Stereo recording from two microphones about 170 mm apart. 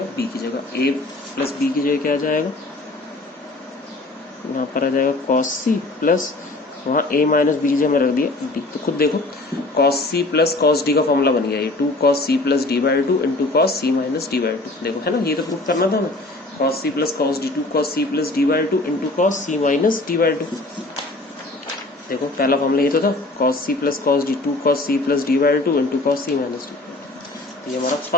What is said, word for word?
B की जगह ए plus B की जगह क्या आ जाएगा, यहाँ पर आ जाएगा कॉस सी प्लस वहाँ ए माइनस बी की जगह रख दिया डी। तो खुद देखो cos C plus cos D का फॉर्मूला बन गया ये, to cos C plus D by two into cos C minus D by two. देखो है ना, ये तो प्रूफ करना था ना, cos C plus cos D, to cos C plus D by two into cos C minus D by two. देखो पहला फॉर्मूला ये तो था, cos C plus cos D, to cos C plus D by two into cos C minus D. ये हमारा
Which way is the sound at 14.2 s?
65° left (ahead or behind).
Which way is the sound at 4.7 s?
55° left (ahead or behind).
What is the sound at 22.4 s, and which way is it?
Speech, 60° left (ahead or behind).